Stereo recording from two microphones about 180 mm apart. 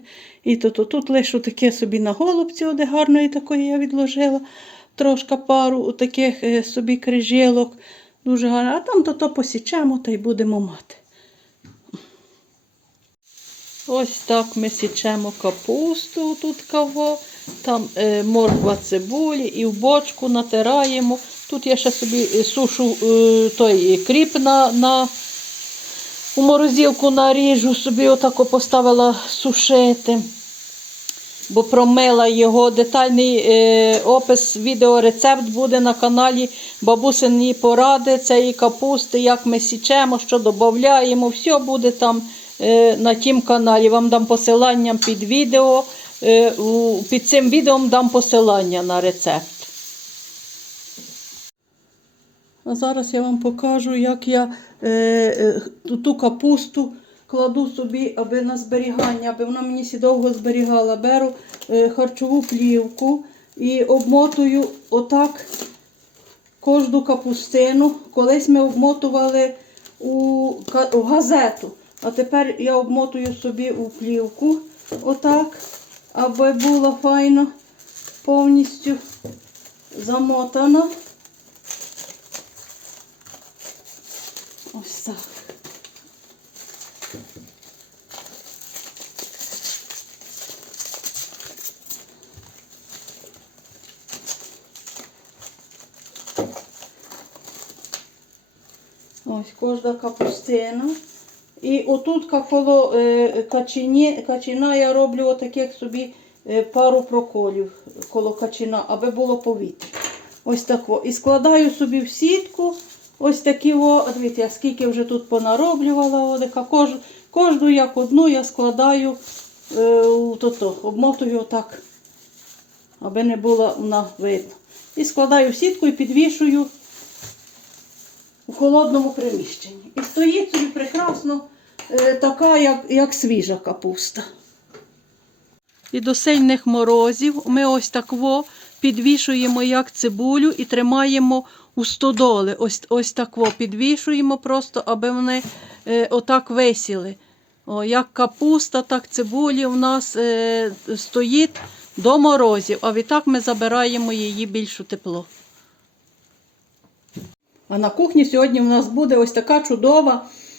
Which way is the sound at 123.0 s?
50° left (ahead or behind).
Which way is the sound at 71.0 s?
55° left (ahead or behind).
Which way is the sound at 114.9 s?
50° left (ahead or behind).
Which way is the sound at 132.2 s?
55° left (ahead or behind).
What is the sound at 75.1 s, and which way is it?
Speech, 55° left (ahead or behind).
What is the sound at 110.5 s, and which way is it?
Speech, 50° left (ahead or behind).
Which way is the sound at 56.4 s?
55° left (ahead or behind).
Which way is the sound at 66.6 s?
60° left (ahead or behind).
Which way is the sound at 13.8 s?
5° left (ahead or behind).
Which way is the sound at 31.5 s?
Centre (ahead or behind).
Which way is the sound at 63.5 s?
60° left (ahead or behind).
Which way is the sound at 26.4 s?
Centre (ahead or behind).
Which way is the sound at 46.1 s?
5° left (ahead or behind).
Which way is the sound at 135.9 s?
Centre (ahead or behind).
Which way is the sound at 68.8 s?
55° left (ahead or behind).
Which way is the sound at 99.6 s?
60° left (ahead or behind).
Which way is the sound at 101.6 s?
40° left (ahead or behind).